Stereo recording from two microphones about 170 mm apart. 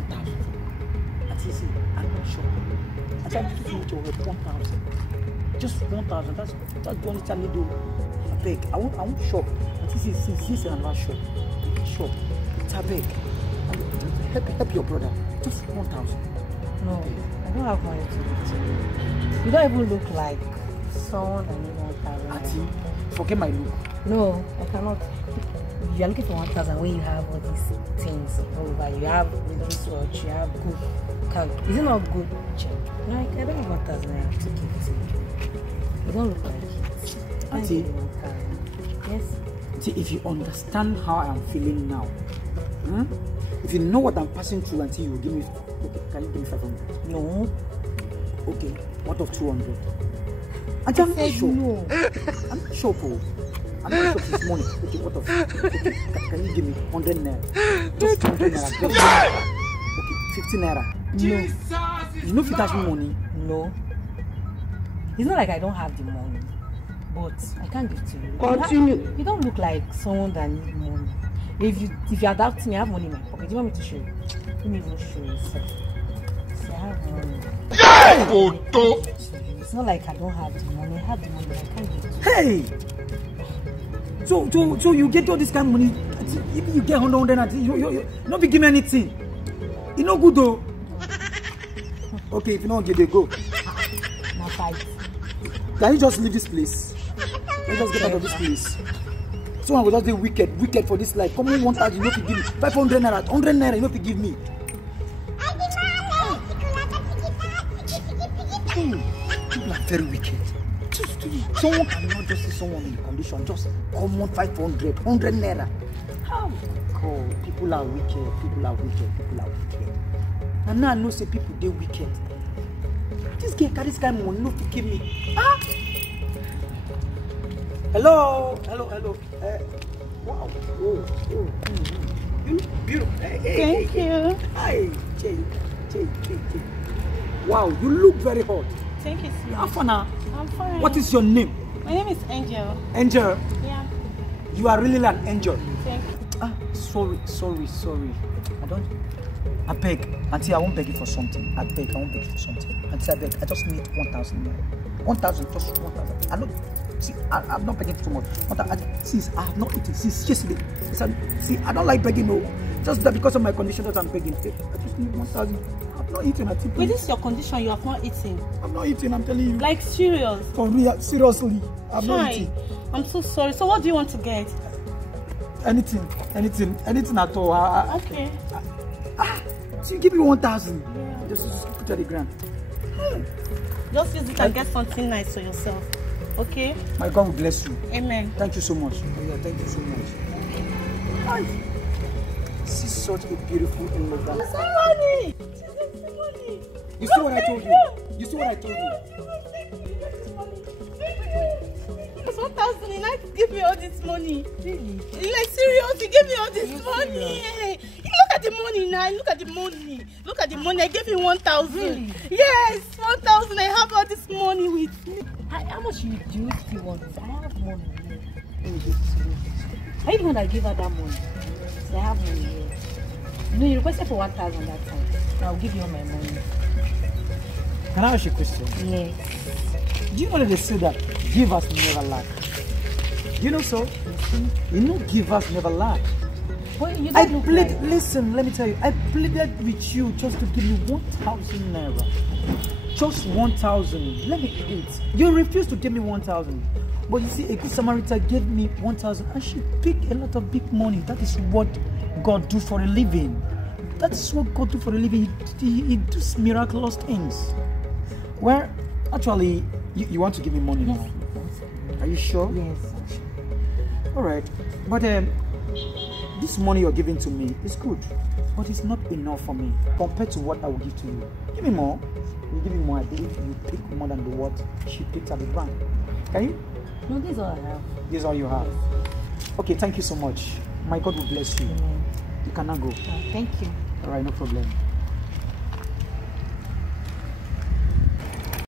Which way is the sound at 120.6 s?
10° right (ahead or behind).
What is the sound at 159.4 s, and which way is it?
Speech, 20° right (ahead or behind).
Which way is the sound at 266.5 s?
10° right (ahead or behind).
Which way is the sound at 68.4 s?
Centre (ahead or behind).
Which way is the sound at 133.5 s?
5° left (ahead or behind).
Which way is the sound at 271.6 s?
10° right (ahead or behind).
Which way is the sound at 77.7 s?
Centre (ahead or behind).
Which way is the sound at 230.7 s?
30° right (ahead or behind).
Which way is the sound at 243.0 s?
5° right (ahead or behind).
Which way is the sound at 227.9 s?
40° right (ahead or behind).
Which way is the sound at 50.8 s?
5° right (ahead or behind).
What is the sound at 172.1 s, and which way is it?
A woman's voice, 5° left (ahead or behind).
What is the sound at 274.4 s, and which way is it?
Speech, 10° right (ahead or behind).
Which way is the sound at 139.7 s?
30° right (ahead or behind).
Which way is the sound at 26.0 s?
40° left (ahead or behind).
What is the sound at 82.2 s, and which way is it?
Speech, 15° right (ahead or behind).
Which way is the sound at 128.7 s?
10° right (ahead or behind).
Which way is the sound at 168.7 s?
25° right (ahead or behind).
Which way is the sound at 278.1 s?
15° right (ahead or behind).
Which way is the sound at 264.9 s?
10° right (ahead or behind).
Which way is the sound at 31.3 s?
50° left (ahead or behind).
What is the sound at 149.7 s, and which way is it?
Speech, centre (ahead or behind).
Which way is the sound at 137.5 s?
30° right (ahead or behind).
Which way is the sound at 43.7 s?
10° right (ahead or behind).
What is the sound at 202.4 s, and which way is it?
Speech, 5° right (ahead or behind).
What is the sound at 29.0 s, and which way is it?
Speech, 50° left (ahead or behind).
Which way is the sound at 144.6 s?
Centre (ahead or behind).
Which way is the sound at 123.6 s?
5° right (ahead or behind).